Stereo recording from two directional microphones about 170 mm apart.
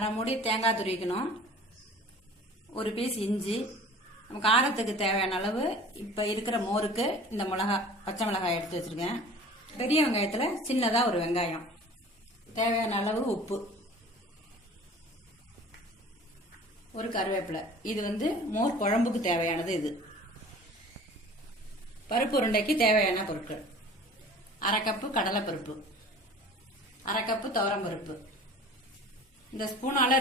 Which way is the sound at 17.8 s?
50° left (ahead or behind).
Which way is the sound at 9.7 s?
35° left (ahead or behind).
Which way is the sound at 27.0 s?
55° left (ahead or behind).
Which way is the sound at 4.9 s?
35° left (ahead or behind).